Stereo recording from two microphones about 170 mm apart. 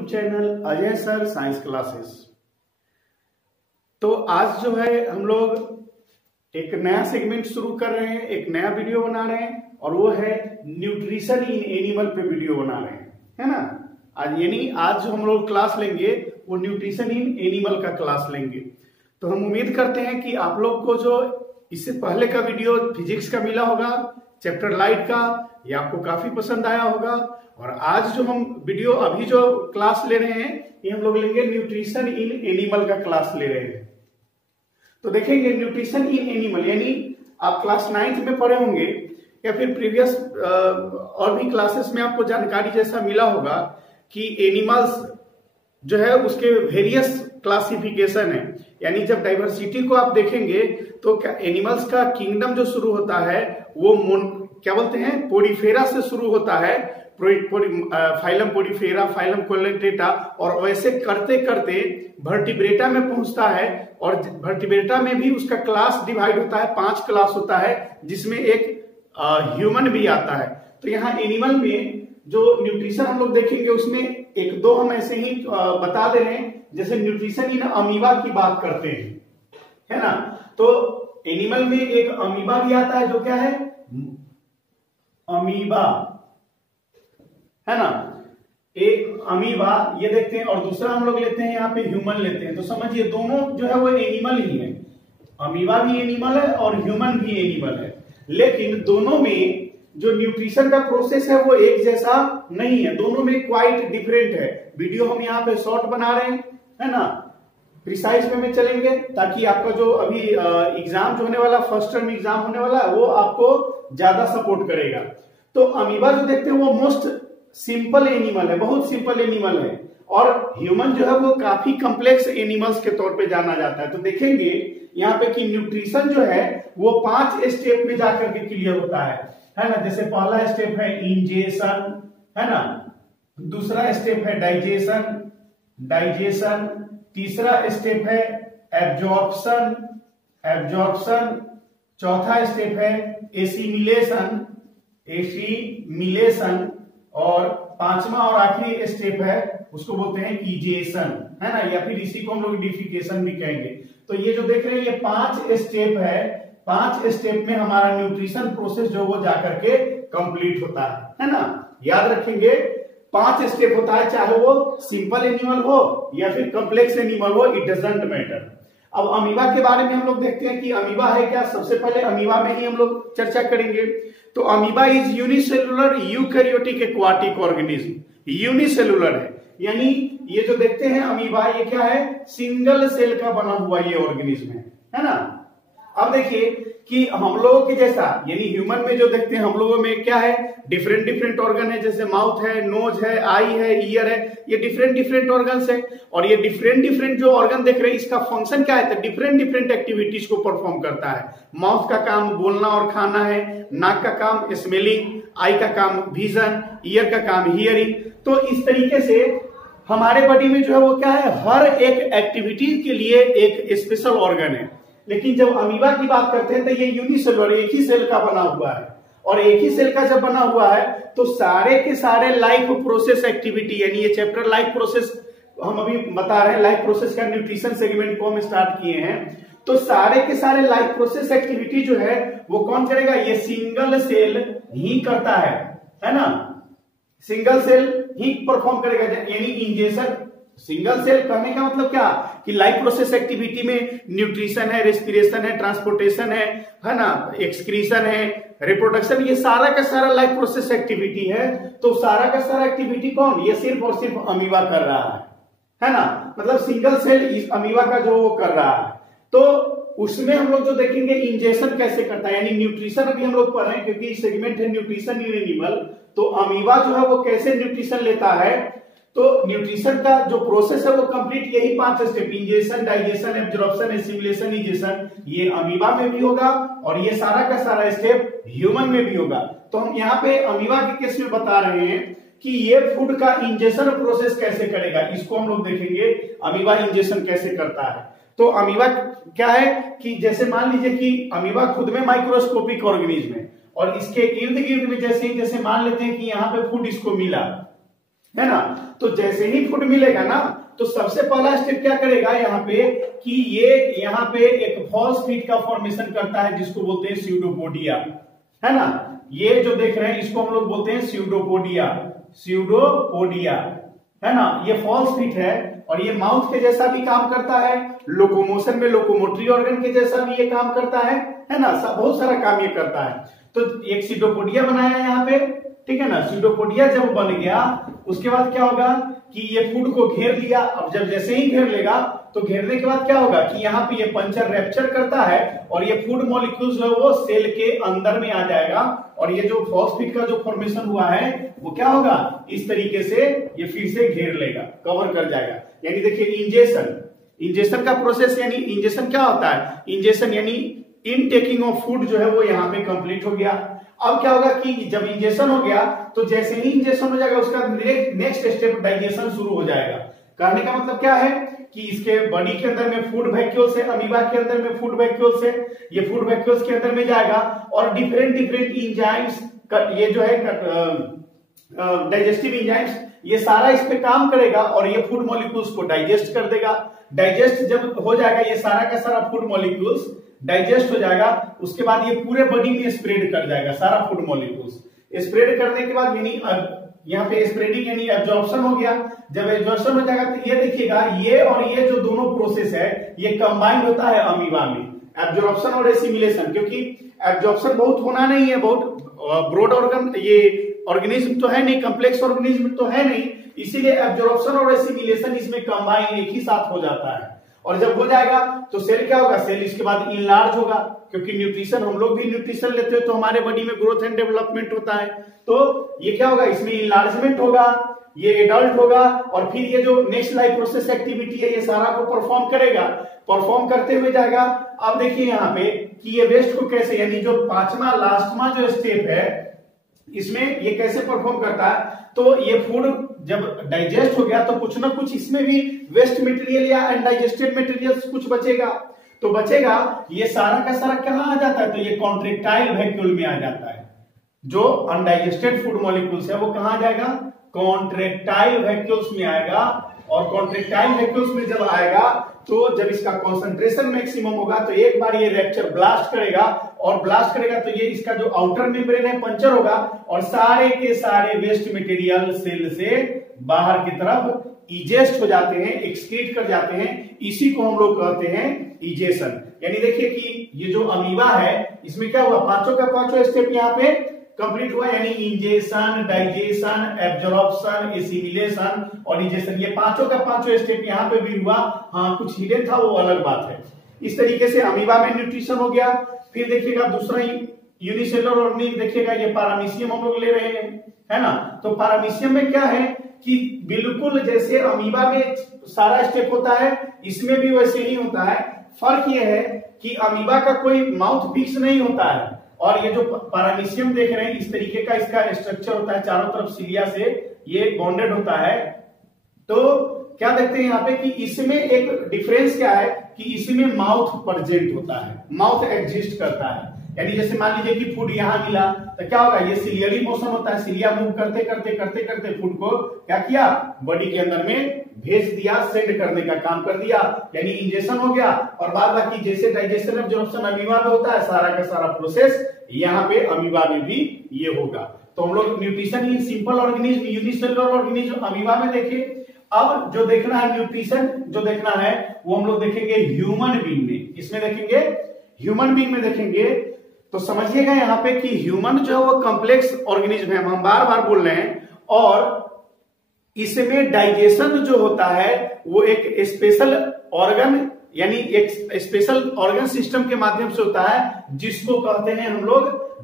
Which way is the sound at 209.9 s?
10° right (ahead or behind).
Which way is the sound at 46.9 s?
Centre (ahead or behind).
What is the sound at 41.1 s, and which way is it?
Speech, 10° right (ahead or behind).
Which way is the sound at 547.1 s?
15° right (ahead or behind).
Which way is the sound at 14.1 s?
5° right (ahead or behind).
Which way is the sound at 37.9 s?
10° right (ahead or behind).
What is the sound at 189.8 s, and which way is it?
A man's voice, centre (ahead or behind).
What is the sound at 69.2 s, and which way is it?
A man's voice, centre (ahead or behind).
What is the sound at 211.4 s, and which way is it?
A man's voice, 10° right (ahead or behind).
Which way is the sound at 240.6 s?
20° right (ahead or behind).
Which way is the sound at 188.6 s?
15° right (ahead or behind).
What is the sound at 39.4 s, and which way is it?
Speech, centre (ahead or behind).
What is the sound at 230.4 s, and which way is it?
A woman's voice, 15° right (ahead or behind).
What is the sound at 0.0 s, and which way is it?
Speech, 10° right (ahead or behind).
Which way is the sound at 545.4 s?
25° right (ahead or behind).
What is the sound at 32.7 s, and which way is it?
Speech, 15° right (ahead or behind).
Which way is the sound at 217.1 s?
20° right (ahead or behind).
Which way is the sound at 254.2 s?
20° right (ahead or behind).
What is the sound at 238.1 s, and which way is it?
Speech, 15° right (ahead or behind).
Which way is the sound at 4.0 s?
Centre (ahead or behind).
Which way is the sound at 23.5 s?
5° left (ahead or behind).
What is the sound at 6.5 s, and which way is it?
Speech, 10° right (ahead or behind).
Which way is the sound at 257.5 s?
15° right (ahead or behind).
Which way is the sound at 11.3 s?
10° right (ahead or behind).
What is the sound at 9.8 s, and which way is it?
Speech, 10° right (ahead or behind).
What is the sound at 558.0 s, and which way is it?
A man's voice, centre (ahead or behind).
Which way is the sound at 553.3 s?
15° right (ahead or behind).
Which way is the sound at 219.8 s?
20° right (ahead or behind).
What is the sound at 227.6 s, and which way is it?
A woman's voice, 15° right (ahead or behind).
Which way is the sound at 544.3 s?
Centre (ahead or behind).